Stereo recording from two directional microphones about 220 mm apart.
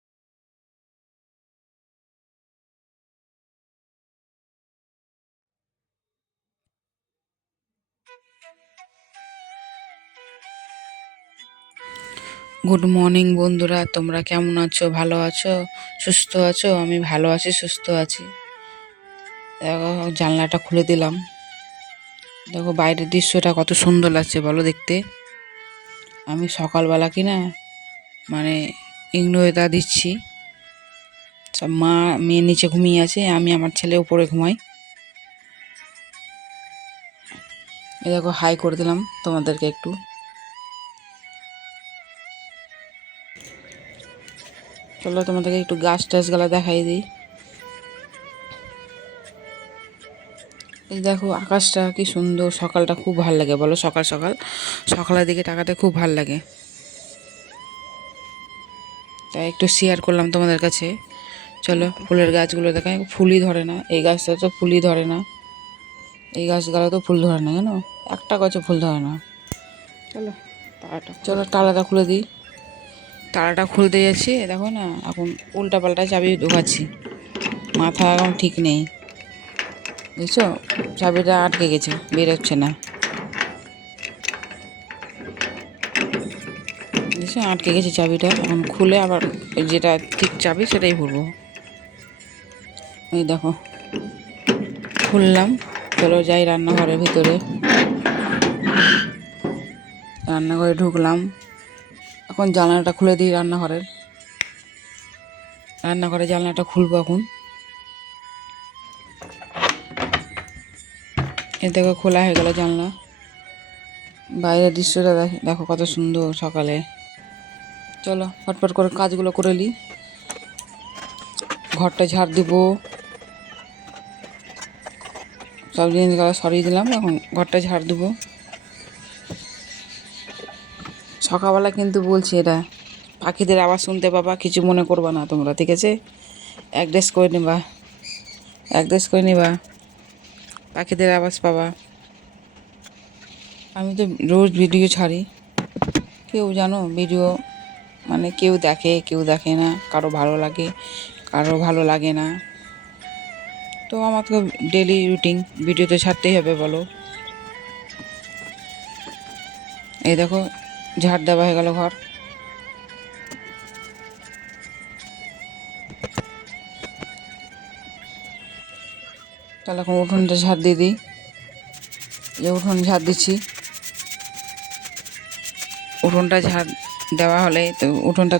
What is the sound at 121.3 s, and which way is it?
Speech, 25° right (ahead or behind).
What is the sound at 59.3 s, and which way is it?
A man's voice, 30° right (ahead or behind).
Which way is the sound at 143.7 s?
30° right (ahead or behind).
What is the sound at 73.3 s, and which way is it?
Speech, 50° right (ahead or behind).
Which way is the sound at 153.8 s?
25° right (ahead or behind).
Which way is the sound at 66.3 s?
25° right (ahead or behind).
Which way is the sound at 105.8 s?
35° right (ahead or behind).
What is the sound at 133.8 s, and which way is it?
Speech, 35° right (ahead or behind).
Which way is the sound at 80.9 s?
20° right (ahead or behind).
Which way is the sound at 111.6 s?
30° right (ahead or behind).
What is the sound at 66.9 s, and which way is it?
Speech, 20° right (ahead or behind).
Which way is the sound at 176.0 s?
45° right (ahead or behind).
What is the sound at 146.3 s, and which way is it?
Speech, 25° right (ahead or behind).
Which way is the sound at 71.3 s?
15° right (ahead or behind).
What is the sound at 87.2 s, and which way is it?
Speech, 25° right (ahead or behind).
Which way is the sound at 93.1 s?
25° right (ahead or behind).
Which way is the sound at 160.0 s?
35° right (ahead or behind).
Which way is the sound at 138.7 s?
25° right (ahead or behind).